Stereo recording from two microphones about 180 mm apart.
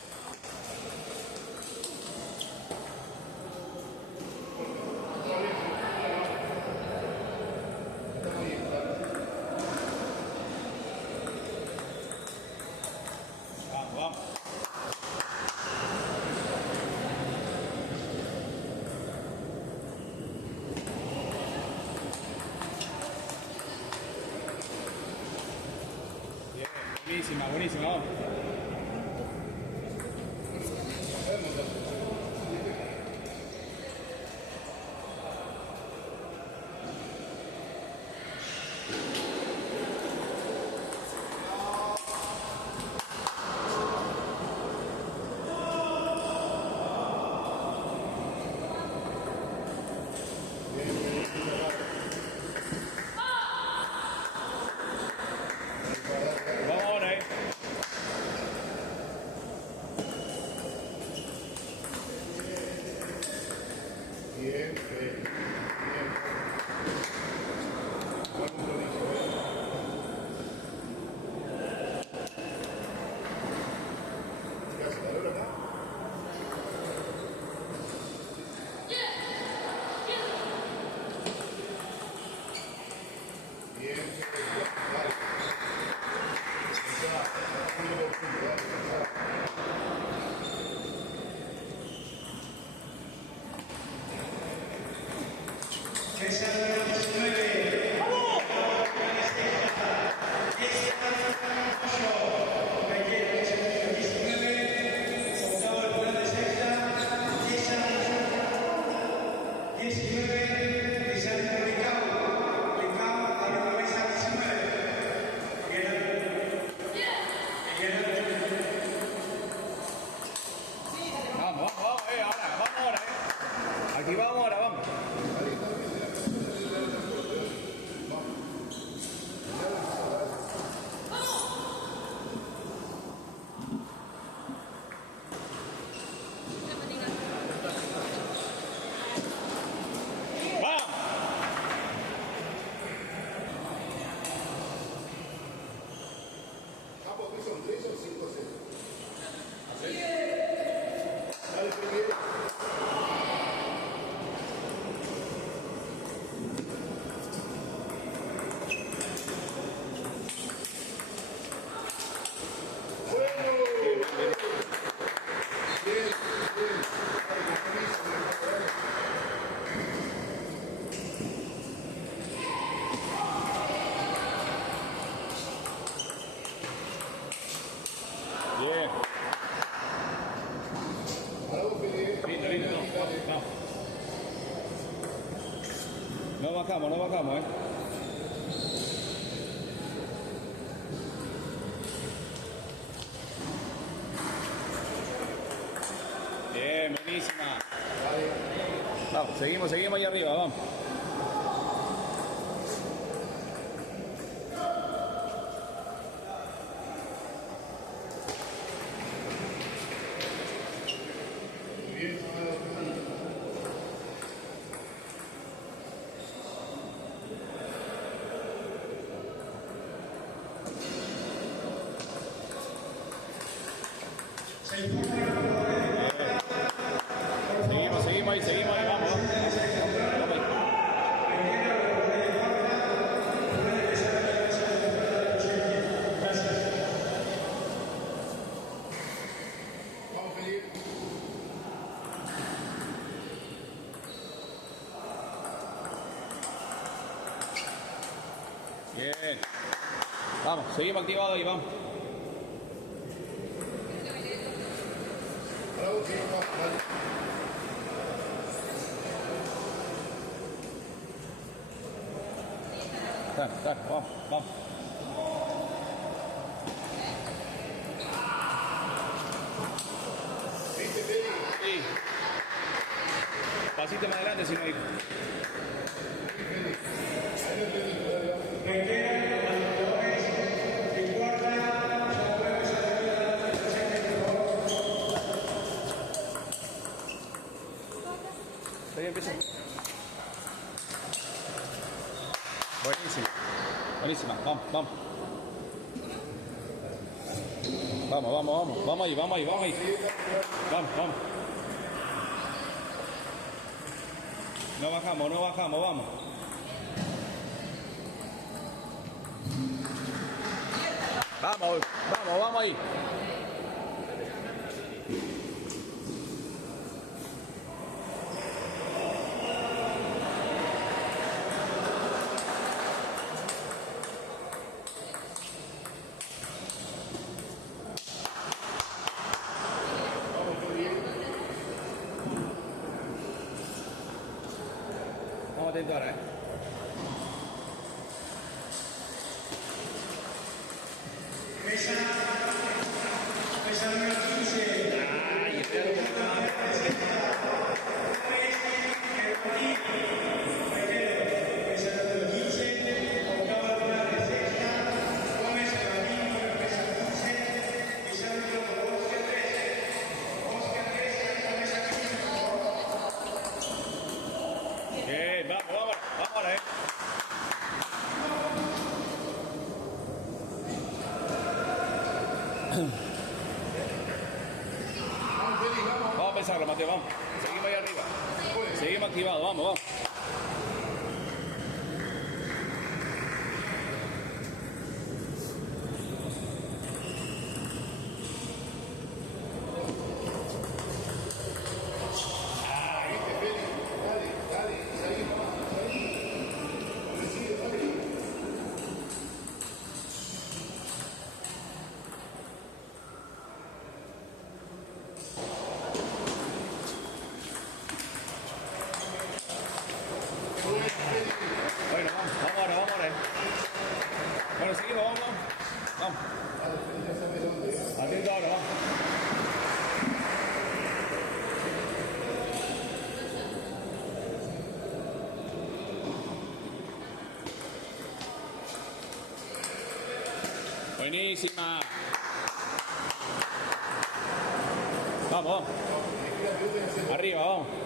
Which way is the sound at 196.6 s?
40° left (ahead or behind).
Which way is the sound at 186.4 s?
40° left (ahead or behind).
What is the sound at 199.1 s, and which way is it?
Speech, 20° left (ahead or behind).